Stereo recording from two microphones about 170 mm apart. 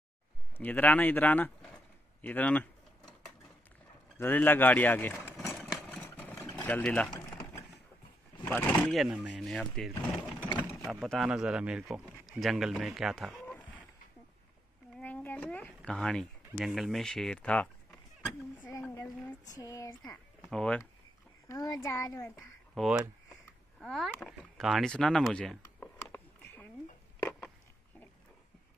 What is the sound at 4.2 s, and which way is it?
Speech, 10° left (ahead or behind).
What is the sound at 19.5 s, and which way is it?
A child's voice, 20° left (ahead or behind).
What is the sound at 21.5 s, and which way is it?
A child's voice, 20° left (ahead or behind).